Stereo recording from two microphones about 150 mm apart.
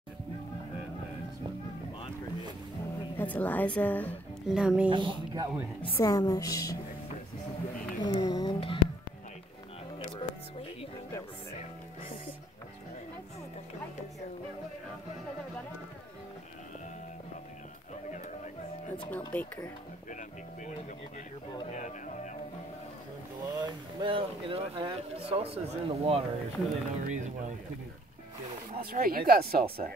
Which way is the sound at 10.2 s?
35° left (ahead or behind).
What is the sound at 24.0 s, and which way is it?
Speech, 35° right (ahead or behind).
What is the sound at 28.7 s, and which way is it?
Speech, 65° right (ahead or behind).